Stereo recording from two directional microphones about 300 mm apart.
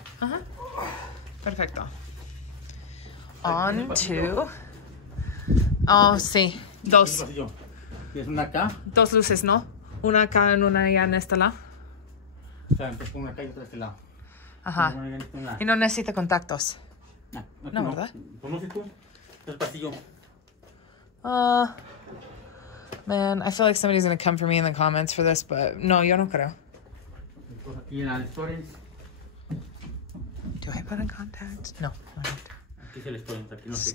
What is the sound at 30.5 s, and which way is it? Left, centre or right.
Speech, centre.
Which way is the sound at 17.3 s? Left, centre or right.
Centre.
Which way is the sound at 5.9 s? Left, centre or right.
Centre.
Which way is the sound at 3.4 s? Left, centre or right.
Centre.